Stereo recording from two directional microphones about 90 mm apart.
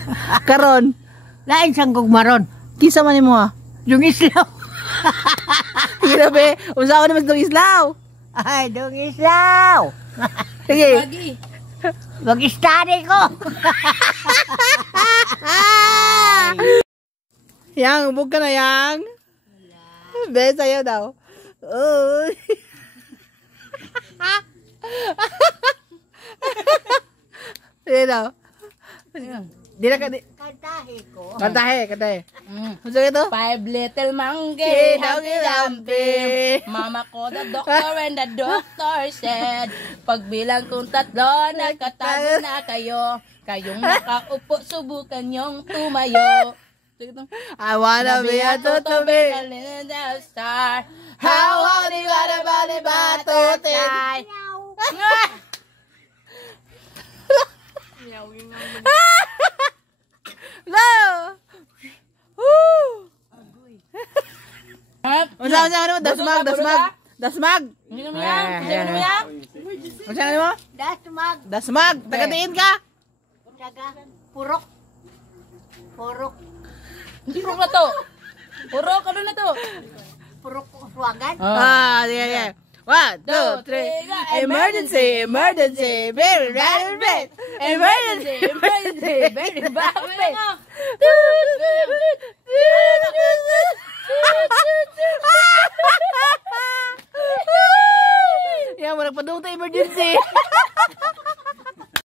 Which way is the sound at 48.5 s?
15° left (ahead or behind).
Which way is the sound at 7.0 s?
5° left (ahead or behind).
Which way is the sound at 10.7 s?
15° left (ahead or behind).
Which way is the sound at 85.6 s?
45° left (ahead or behind).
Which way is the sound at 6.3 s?
5° right (ahead or behind).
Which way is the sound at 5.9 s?
25° right (ahead or behind).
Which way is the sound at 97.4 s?
45° left (ahead or behind).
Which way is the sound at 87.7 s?
20° left (ahead or behind).